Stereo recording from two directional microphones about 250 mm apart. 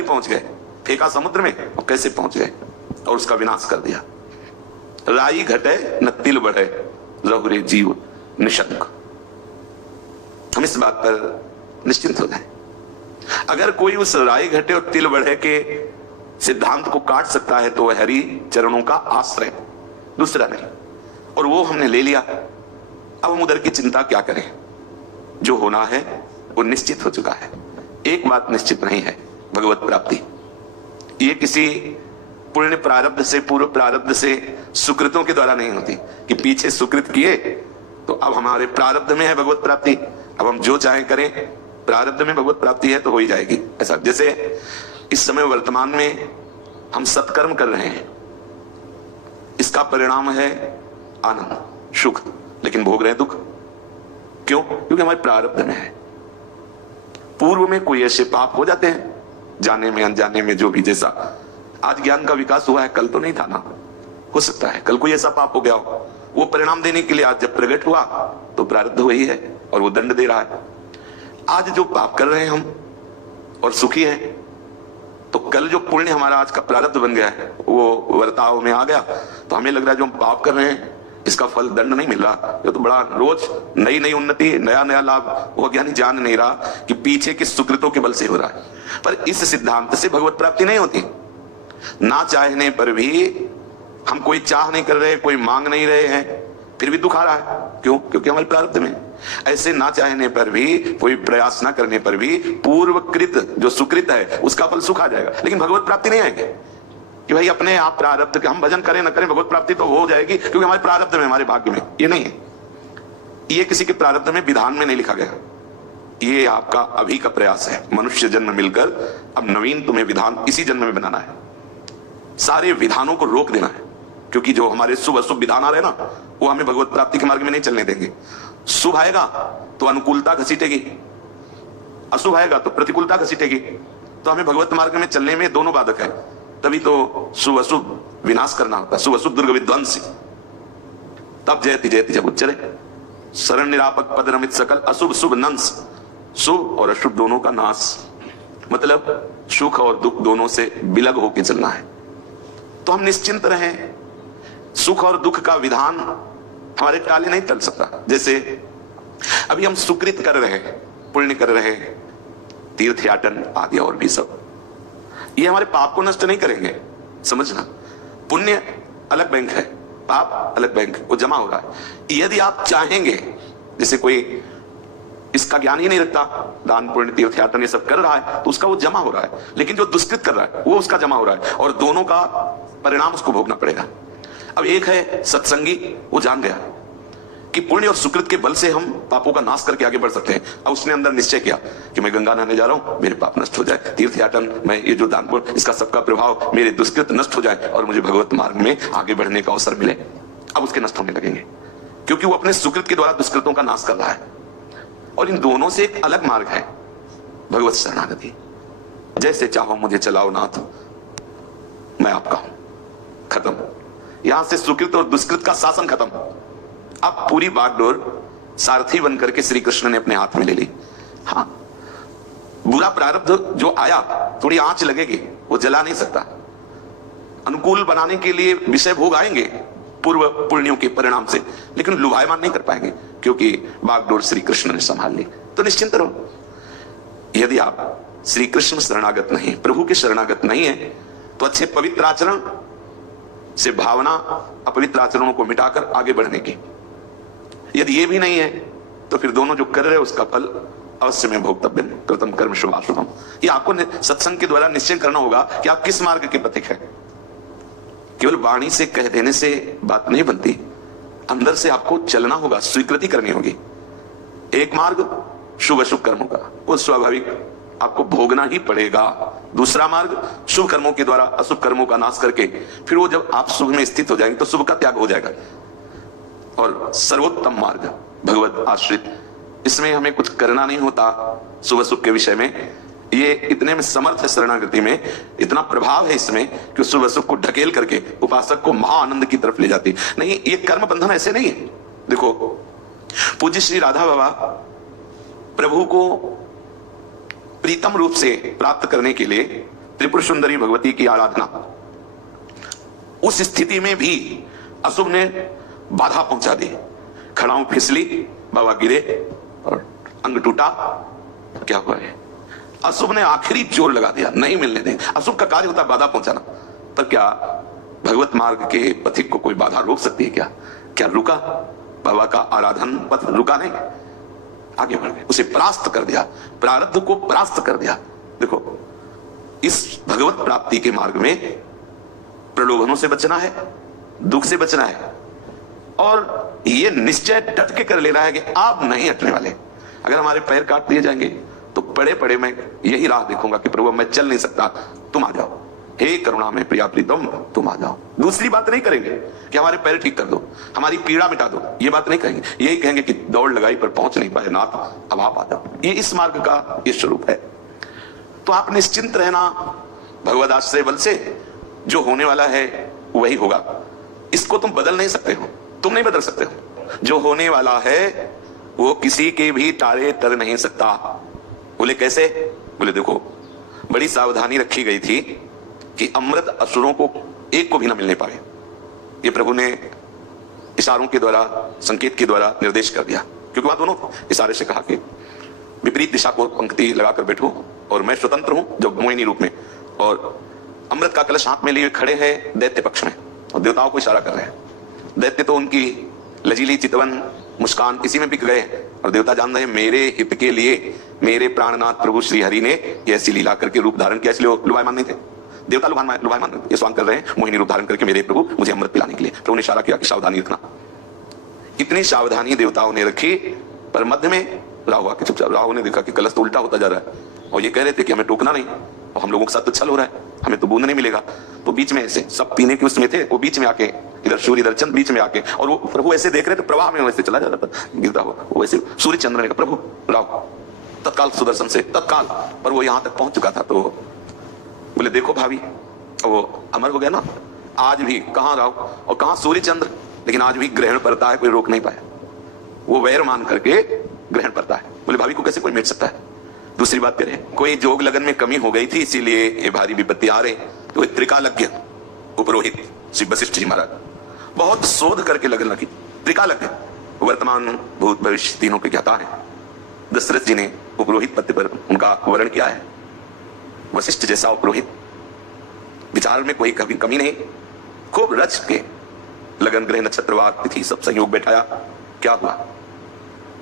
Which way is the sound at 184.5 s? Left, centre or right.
Right.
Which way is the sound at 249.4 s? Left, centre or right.
Right.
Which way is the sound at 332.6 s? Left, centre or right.
Right.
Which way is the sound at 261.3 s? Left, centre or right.
Right.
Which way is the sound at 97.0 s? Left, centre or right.
Right.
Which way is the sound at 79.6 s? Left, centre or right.
Right.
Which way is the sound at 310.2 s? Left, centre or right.
Right.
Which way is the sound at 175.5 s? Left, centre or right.
Right.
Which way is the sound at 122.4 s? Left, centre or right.
Right.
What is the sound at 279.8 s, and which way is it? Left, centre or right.
A man's voice, right.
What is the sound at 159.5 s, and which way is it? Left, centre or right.
A man's voice, right.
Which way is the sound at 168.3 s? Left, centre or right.
Right.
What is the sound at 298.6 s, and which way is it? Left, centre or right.
A man's voice, right.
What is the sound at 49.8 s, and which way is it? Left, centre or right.
A man's voice, right.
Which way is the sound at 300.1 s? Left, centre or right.
Right.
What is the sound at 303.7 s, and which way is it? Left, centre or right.
A man's voice, right.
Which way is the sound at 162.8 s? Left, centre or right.
Right.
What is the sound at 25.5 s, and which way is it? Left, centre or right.
Speech, right.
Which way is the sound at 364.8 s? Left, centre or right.
Right.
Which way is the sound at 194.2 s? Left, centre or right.
Right.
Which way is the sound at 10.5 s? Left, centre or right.
Right.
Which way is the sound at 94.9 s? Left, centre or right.
Right.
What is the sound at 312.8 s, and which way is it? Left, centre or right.
A man's voice, right.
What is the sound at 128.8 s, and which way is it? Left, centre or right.
A man's voice, right.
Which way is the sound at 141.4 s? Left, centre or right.
Right.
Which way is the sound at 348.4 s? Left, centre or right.
Right.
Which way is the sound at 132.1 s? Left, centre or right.
Right.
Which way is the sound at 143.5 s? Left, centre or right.
Right.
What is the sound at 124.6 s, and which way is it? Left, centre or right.
A man's voice, right.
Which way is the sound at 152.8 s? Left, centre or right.
Right.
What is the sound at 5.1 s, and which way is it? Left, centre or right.
A man's voice, right.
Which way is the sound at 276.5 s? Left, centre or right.
Right.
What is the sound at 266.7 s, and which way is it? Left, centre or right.
A man's voice, right.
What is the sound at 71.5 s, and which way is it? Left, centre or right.
A man's voice, right.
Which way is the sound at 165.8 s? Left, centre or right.
Right.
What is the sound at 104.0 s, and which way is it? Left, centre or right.
A man's voice, right.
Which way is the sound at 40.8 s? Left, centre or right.
Right.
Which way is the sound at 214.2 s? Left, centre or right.
Right.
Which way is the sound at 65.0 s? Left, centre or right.
Right.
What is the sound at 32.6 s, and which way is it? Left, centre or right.
A man's voice, right.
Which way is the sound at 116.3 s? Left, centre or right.
Right.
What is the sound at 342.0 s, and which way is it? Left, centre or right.
Speech, right.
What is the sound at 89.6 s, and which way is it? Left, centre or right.
A man's voice, right.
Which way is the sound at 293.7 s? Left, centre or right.
Right.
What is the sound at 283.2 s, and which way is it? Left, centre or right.
A man's voice, right.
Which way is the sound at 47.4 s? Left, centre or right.
Right.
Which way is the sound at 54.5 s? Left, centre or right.
Right.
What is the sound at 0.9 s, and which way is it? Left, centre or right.
A man's voice, right.